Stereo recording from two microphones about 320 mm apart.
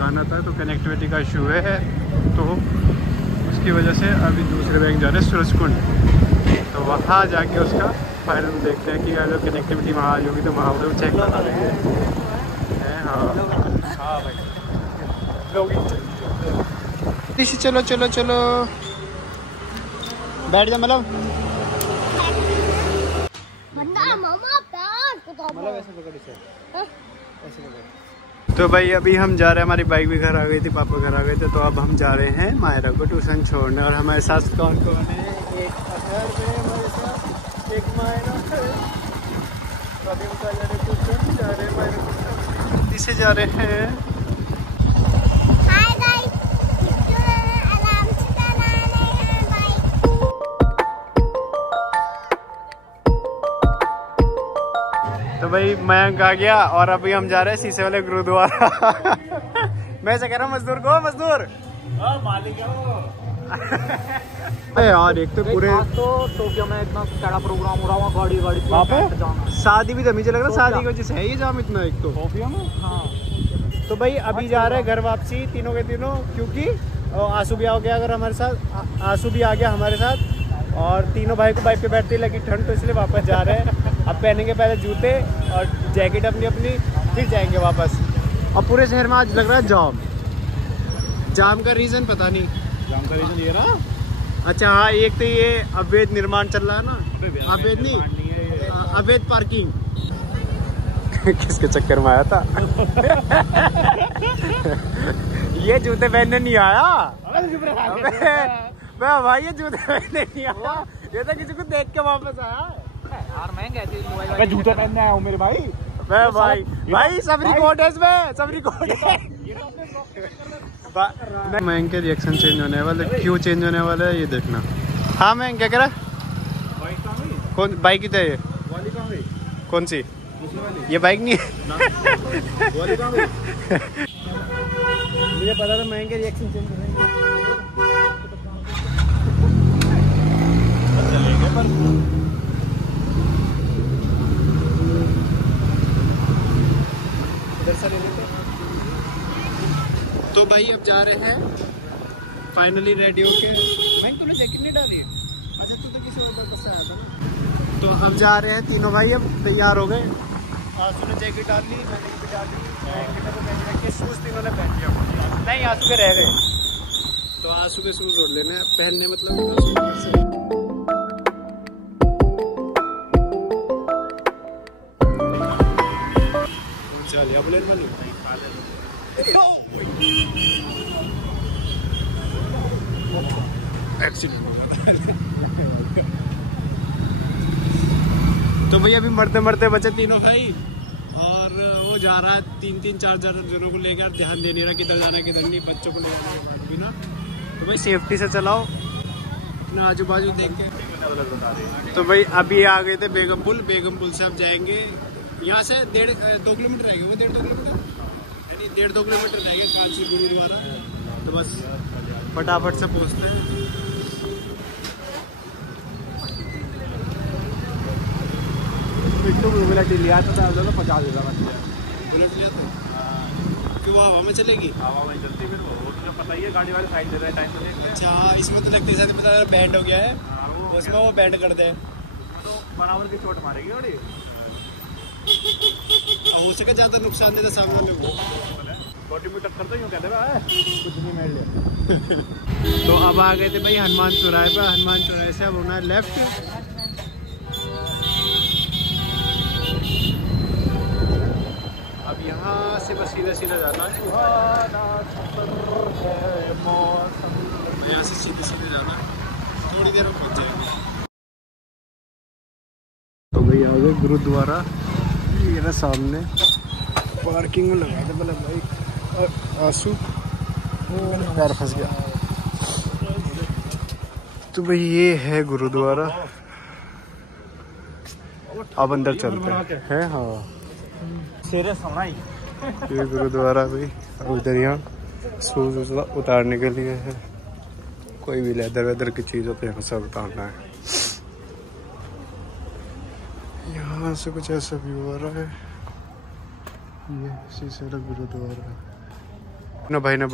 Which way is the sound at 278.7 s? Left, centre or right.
Centre.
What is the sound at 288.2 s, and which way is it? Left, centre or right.
Speech, centre.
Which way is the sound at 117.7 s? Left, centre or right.
Right.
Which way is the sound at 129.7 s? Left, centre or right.
Centre.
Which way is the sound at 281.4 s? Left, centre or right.
Centre.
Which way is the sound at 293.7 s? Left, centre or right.
Centre.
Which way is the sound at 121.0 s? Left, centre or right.
Centre.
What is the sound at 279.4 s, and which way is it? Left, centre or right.
Speech, right.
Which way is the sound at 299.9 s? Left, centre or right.
Centre.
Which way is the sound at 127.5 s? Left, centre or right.
Centre.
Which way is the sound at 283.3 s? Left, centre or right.
Centre.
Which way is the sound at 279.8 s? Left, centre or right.
Centre.